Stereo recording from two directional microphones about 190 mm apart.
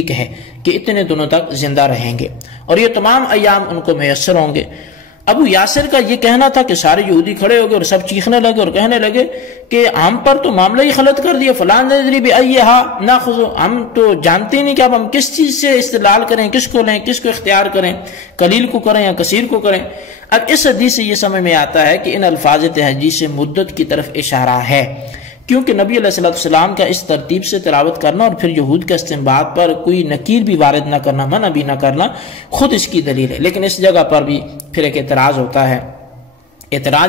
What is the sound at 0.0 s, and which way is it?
Speech, 30° left (ahead or behind).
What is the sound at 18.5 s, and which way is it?
Speech, 40° left (ahead or behind).